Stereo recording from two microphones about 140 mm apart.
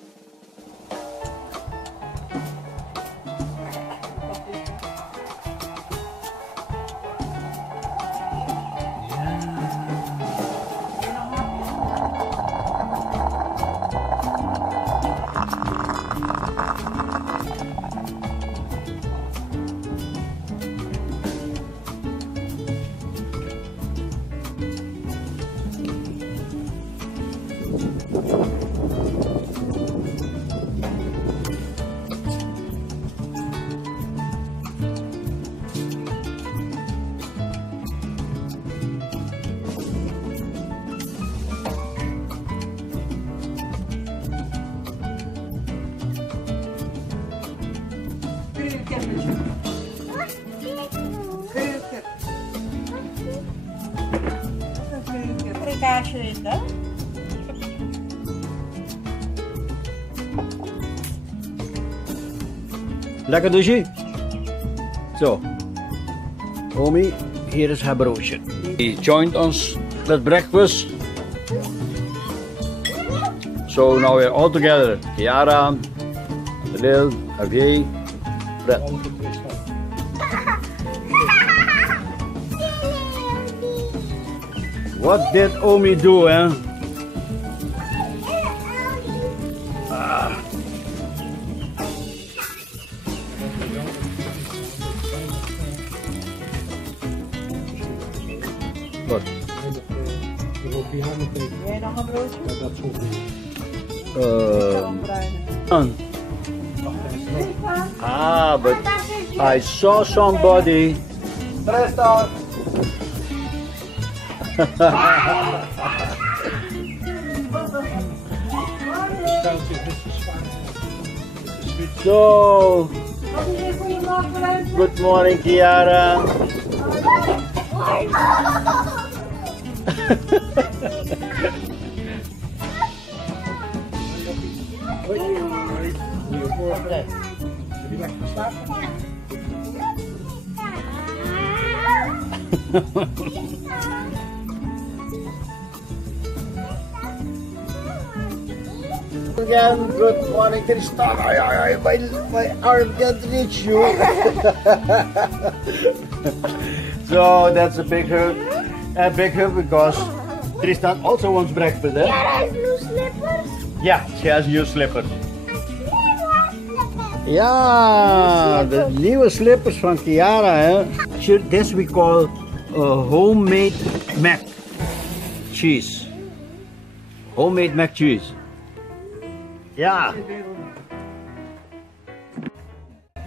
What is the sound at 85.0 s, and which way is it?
Speech, 25° left (ahead or behind).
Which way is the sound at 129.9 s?
5° right (ahead or behind).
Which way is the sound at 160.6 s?
5° right (ahead or behind).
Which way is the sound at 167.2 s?
35° right (ahead or behind).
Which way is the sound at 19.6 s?
Centre (ahead or behind).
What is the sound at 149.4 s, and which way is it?
Speech, 30° right (ahead or behind).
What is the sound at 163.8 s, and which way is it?
Speech, 5° right (ahead or behind).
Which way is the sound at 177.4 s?
10° left (ahead or behind).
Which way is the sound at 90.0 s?
15° left (ahead or behind).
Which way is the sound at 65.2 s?
Centre (ahead or behind).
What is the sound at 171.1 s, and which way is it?
Speech, 10° left (ahead or behind).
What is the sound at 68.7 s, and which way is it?
Speech, 5° right (ahead or behind).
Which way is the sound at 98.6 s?
Centre (ahead or behind).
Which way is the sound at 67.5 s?
10° left (ahead or behind).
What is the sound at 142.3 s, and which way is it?
Speech, 10° right (ahead or behind).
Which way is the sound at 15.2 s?
20° right (ahead or behind).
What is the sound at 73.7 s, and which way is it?
Speech, 5° right (ahead or behind).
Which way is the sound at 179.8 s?
10° left (ahead or behind).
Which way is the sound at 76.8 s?
20° right (ahead or behind).